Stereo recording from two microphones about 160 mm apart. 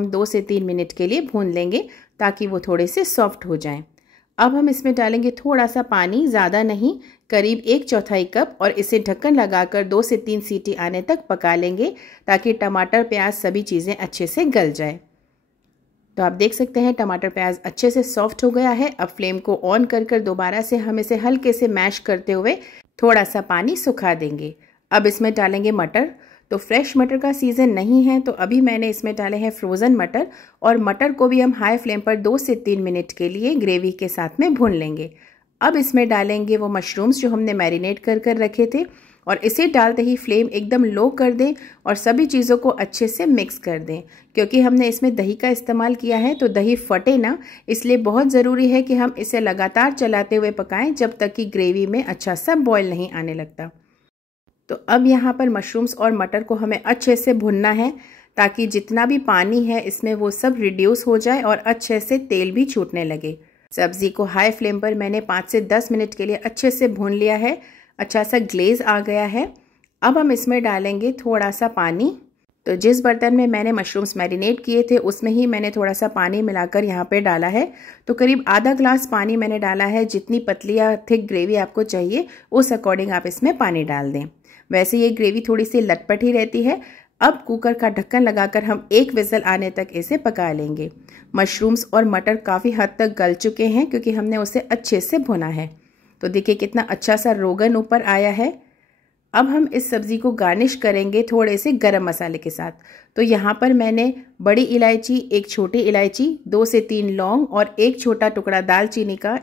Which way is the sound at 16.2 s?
25° left (ahead or behind).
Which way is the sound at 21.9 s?
25° left (ahead or behind).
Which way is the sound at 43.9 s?
20° left (ahead or behind).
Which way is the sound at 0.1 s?
25° left (ahead or behind).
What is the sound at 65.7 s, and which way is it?
Speech, 15° left (ahead or behind).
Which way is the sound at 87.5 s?
20° left (ahead or behind).